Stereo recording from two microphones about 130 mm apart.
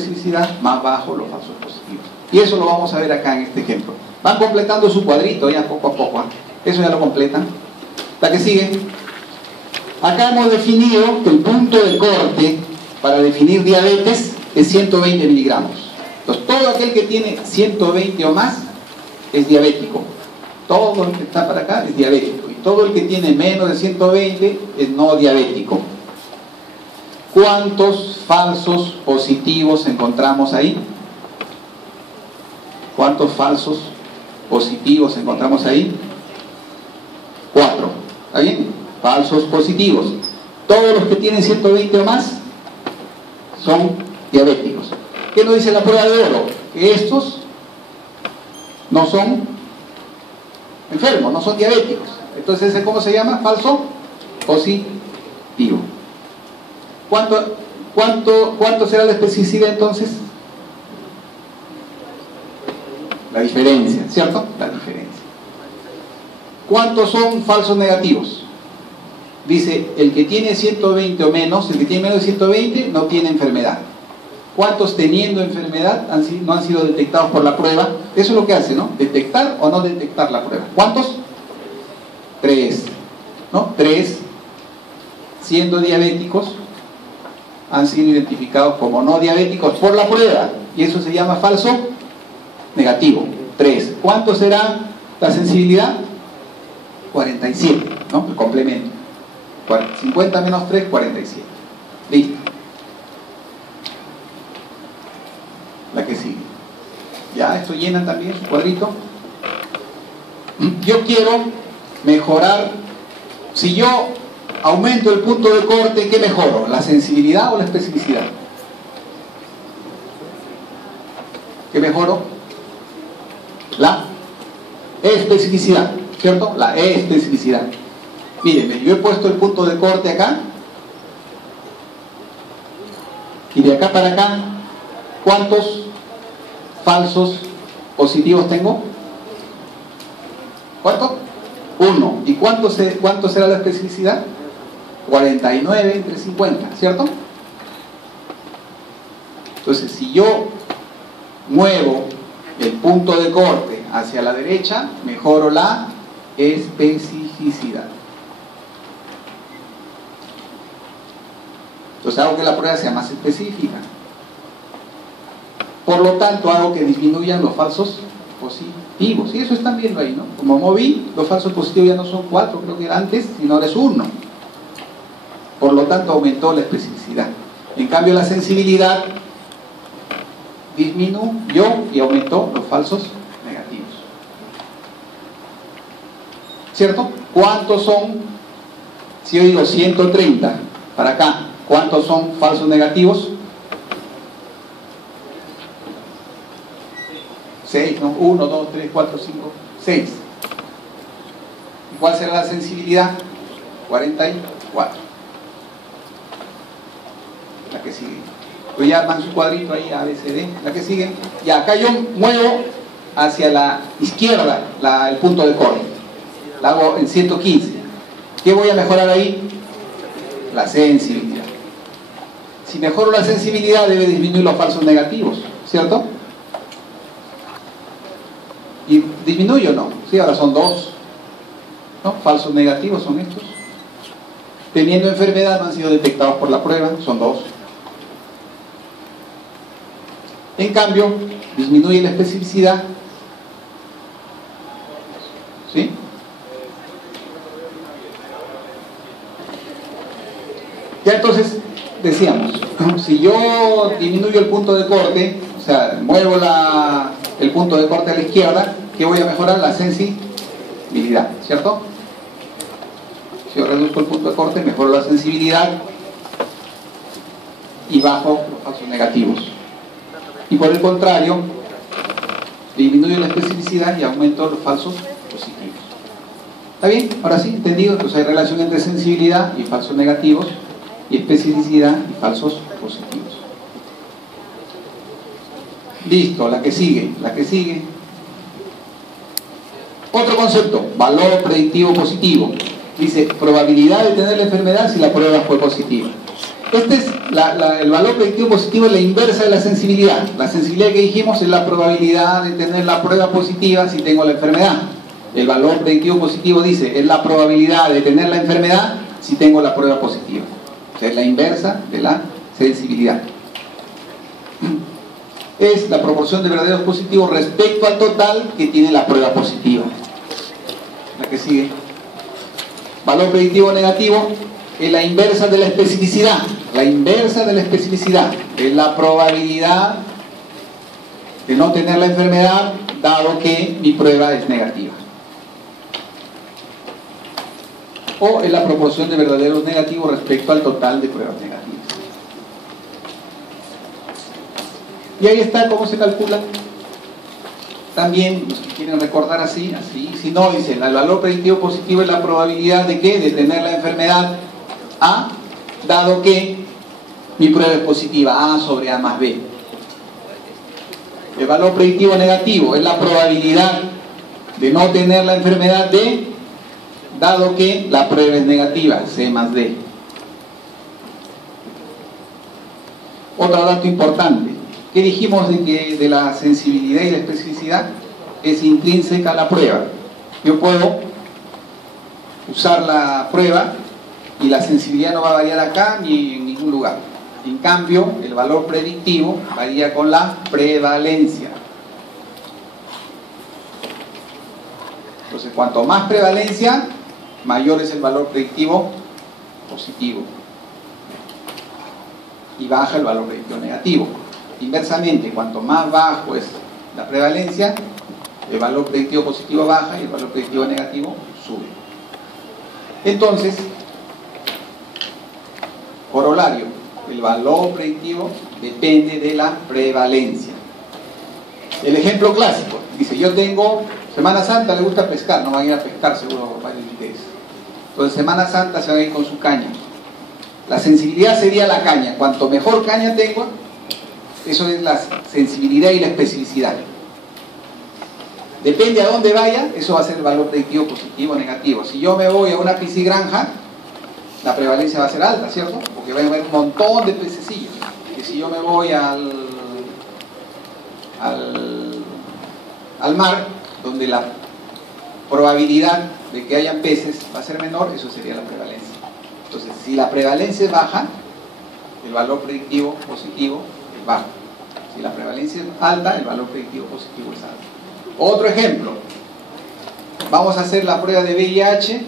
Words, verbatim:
toxicidad, más bajos los falsos positivos. Y eso lo vamos a ver acá en este ejemplo. Van completando su cuadrito ya poco a poco, ¿eh? Eso ya lo completan. La que sigue. Acá hemos definido que el punto de corte para definir diabetes es ciento veinte miligramos. Entonces, todo aquel que tiene ciento veinte o más es diabético. Todo el que está para acá es diabético. Y todo el que tiene menos de ciento veinte es no diabético. ¿Cuántos falsos positivos encontramos ahí? ¿Cuántos falsos positivos encontramos ahí? Cuatro. ¿Está bien? Falsos positivos. Todos los que tienen ciento veinte o más son diabéticos. ¿Qué nos dice la prueba de oro? Que estos no son enfermos, no son diabéticos. Entonces, ¿cómo se llama? Falso positivo. ¿Cuánto, cuánto, cuánto será la especificidad entonces? La diferencia, ¿cierto? La diferencia. ¿Cuántos son falsos negativos? Dice, el que tiene ciento veinte o menos, el que tiene menos de ciento veinte no tiene enfermedad. ¿Cuántos teniendo enfermedad han, no han sido detectados por la prueba? Eso es lo que hace, ¿no? Detectar o no detectar la prueba. ¿Cuántos? Tres. ¿No? Tres, siendo diabéticos, han sido identificados como no diabéticos por la prueba. Y eso se llama falso negativo. Tres. ¿Cuánto será la sensibilidad? cuarenta y siete, ¿no? El complemento. cincuenta menos tres, cuarenta y siete. Listo. La que sigue. Ya, esto llenan también su cuadrito. Yo quiero mejorar. Si yo aumento el punto de corte, ¿qué mejoro? ¿La sensibilidad o la especificidad? ¿Qué mejoro? La especificidad, ¿cierto? La especificidad. Mírenme, yo he puesto el punto de corte acá. Y de acá para acá, ¿cuántos falsos positivos tengo? ¿Cuánto? Uno. ¿Y cuánto, se, cuánto será la especificidad? cuarenta y nueve entre cincuenta, ¿cierto? Entonces, si yo muevo el punto de corte hacia la derecha, mejoro la especificidad. Entonces hago que la prueba sea más específica. Por lo tanto, hago que disminuyan los falsos positivos. Y eso están viendo ahí, ¿no? Como moví, los falsos positivos ya no son cuatro, creo que era antes, sino ahora es uno. Por lo tanto, aumentó la especificidad. En cambio, la sensibilidad disminuyó y aumentó los falsos negativos. ¿Cierto? ¿Cuántos son? Si yo digo ciento treinta para acá, ¿cuántos son falsos negativos? seis, ¿no? uno, dos, tres, cuatro, cinco, seis. ¿Y cuál será la sensibilidad? cuarenta y cuatro. La que sigue. Pues ya arman su cuadrito ahí, A, B, C, D. La que sigue. Ya, acá yo muevo hacia la izquierda la, el punto de corte. La hago en ciento quince. ¿Qué voy a mejorar ahí? La sensibilidad. Si mejoro la sensibilidad, debe disminuir los falsos negativos, ¿cierto? ¿Y disminuye o no? Sí, ahora son dos, ¿no? Falsos negativos son estos. Teniendo enfermedad no han sido detectados por la prueba, son dos. En cambio, disminuye la especificidad ¿Sí? Ya entonces, decíamos, si yo disminuyo el punto de corte, o sea, muevo la, el punto de corte a la izquierda, ¿qué voy a mejorar? La sensibilidad, ¿cierto? Si yo reduzco el punto de corte, mejoro la sensibilidad y bajo los falsos negativos. Y por el contrario, disminuyo la especificidad y aumento los falsos positivos. ¿Está bien? Ahora sí, entendido. Entonces hay relación entre sensibilidad y falsos negativos y especificidad y falsos positivos. Listo, la que sigue, la que sigue. Otro concepto, valor predictivo positivo. Dice, probabilidad de tener la enfermedad si la prueba fue positiva. Este es la, la, el valor predictivo positivo es la inversa de la sensibilidad. La sensibilidad que dijimos es la probabilidad de tener la prueba positiva si tengo la enfermedad. El valor predictivo positivo dice, es la probabilidad de tener la enfermedad si tengo la prueba positiva. O sea, es la inversa de la sensibilidad. Es la proporción de verdaderos positivos respecto al total que tiene la prueba positiva. La que sigue. Valor predictivo negativo es la inversa de la especificidad. La inversa de la especificidad es la probabilidad de no tener la enfermedad dado que mi prueba es negativa. O es la proporción de verdaderos negativos respecto al total de pruebas negativas. Y ahí está cómo se calcula. También, los que quieren recordar así, así, si no, dicen, el valor predictivo positivo es la probabilidad de ¿qué? De tener la enfermedad A, dado que mi prueba es positiva, A sobre A más B. El valor predictivo negativo es la probabilidad de no tener la enfermedad D, dado que la prueba es negativa, C más D. Otro dato importante. ¿Qué dijimos de que de la sensibilidad y la especificidad? Es intrínseca a la prueba. Yo puedo usar la prueba y la sensibilidad no va a variar acá ni en ningún lugar. En cambio, el valor predictivo varía con la prevalencia. Entonces, cuanto más prevalencia, mayor es el valor predictivo positivo. Y baja el valor predictivo negativo. Inversamente, cuanto más bajo es la prevalencia, el valor predictivo positivo baja y el valor predictivo negativo sube. Entonces, corolario, el valor predictivo depende de la prevalencia. El ejemplo clásico, dice, yo tengo, Semana Santa le gusta pescar, no van a ir a pescar seguro varios de ustedes. Entonces, Semana Santa se van a ir con su caña. La sensibilidad sería la caña. Cuanto mejor caña tengo, eso es la sensibilidad y la especificidad. Depende a dónde vaya, eso va a ser el valor predictivo positivo o negativo. Si yo me voy a una piscigranja, la prevalencia va a ser alta, ¿cierto? Porque va a haber un montón de pececillos. Y si yo me voy al, al, al mar, donde la probabilidad de que hayan peces va a ser menor, eso sería la prevalencia. Entonces, si la prevalencia es baja, el valor predictivo positivo es bajo. Si la prevalencia es alta, el valor predictivo positivo es alto. Otro ejemplo. Vamos a hacer la prueba de V I H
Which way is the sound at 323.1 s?
75° right (ahead or behind).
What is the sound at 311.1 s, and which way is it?
A man's voice, 30° right (ahead or behind).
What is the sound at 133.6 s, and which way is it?
Speech, 30° right (ahead or behind).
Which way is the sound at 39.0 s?
25° right (ahead or behind).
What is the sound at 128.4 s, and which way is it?
Speech, 30° right (ahead or behind).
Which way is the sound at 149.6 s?
30° right (ahead or behind).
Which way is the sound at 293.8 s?
30° right (ahead or behind).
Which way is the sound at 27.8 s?
30° right (ahead or behind).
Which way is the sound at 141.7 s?
30° right (ahead or behind).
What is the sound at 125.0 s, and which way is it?
Speech, 30° right (ahead or behind).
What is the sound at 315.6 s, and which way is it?
A man's voice, 30° right (ahead or behind).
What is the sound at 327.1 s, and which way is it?
Speech, 80° right.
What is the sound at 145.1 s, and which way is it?
A man's voice, 30° right (ahead or behind).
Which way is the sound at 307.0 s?
30° right (ahead or behind).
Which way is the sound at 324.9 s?
30° right (ahead or behind).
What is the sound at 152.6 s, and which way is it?
A man's voice, 30° right (ahead or behind).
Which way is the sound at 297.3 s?
30° right (ahead or behind).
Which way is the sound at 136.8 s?
30° right (ahead or behind).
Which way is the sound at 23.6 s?
30° right (ahead or behind).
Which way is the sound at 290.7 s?
30° right (ahead or behind).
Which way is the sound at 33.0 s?
30° right (ahead or behind).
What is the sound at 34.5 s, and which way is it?
Speech, 25° right (ahead or behind).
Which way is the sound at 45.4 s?
25° right (ahead or behind).